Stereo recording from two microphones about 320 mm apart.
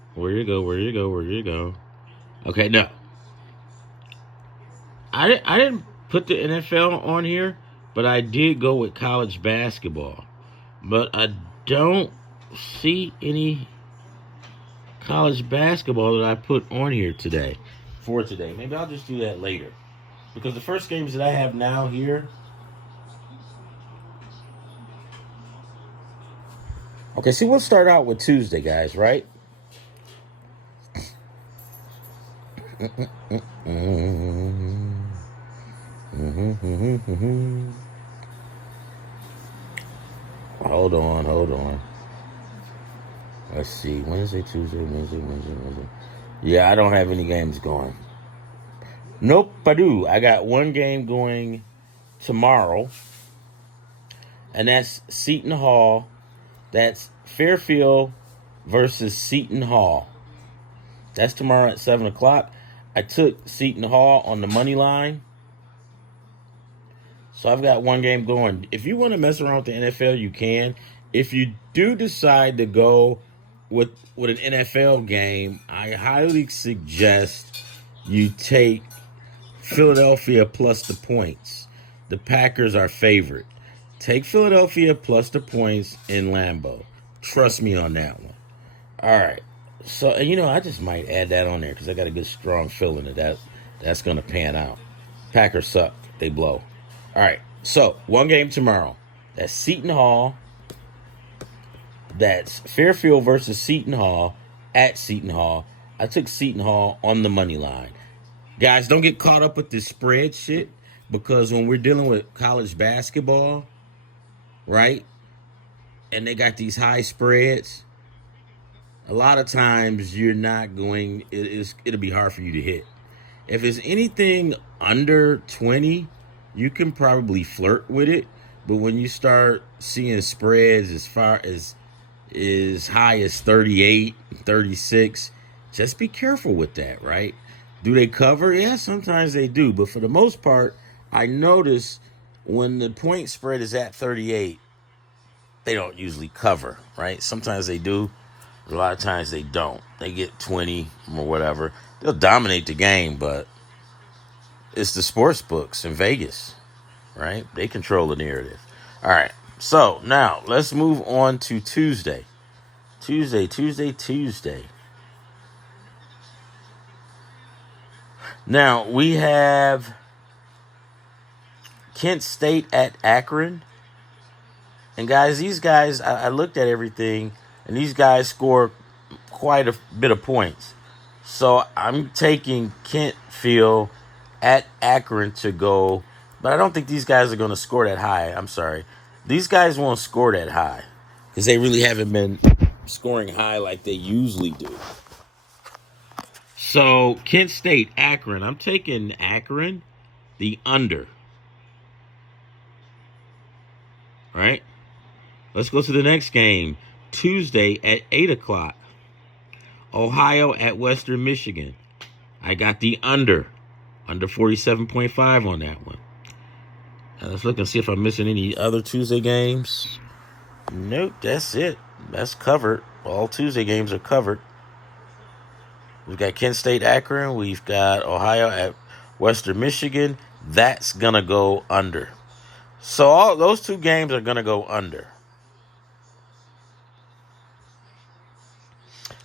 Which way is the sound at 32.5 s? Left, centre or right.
Right.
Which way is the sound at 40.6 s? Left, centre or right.
Right.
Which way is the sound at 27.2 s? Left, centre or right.
Right.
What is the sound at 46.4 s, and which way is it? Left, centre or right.
Speech, right.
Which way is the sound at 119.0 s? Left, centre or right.
Right.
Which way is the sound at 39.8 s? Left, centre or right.
Right.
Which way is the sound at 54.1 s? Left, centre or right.
Right.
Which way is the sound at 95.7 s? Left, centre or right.
Right.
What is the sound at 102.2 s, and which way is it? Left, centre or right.
Speech, right.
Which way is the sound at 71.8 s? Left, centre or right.
Right.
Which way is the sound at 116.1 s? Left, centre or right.
Right.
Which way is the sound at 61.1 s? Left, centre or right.
Right.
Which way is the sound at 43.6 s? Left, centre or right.
Right.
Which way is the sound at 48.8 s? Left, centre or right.
Right.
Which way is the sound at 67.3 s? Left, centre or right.
Right.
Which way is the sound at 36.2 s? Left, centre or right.
Right.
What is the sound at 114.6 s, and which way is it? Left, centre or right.
Speech, right.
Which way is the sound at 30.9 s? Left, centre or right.
Right.